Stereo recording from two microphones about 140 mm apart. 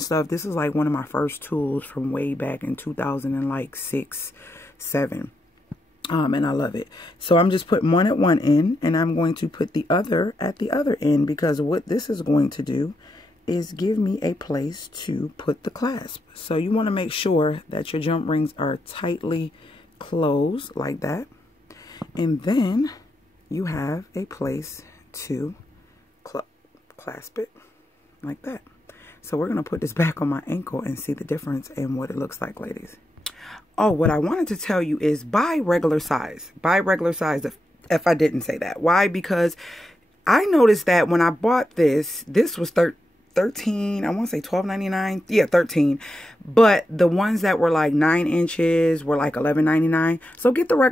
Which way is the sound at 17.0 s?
40° left (ahead or behind).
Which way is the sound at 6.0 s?
35° left (ahead or behind).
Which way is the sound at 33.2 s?
Centre (ahead or behind).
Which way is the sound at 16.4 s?
40° left (ahead or behind).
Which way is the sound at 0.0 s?
25° left (ahead or behind).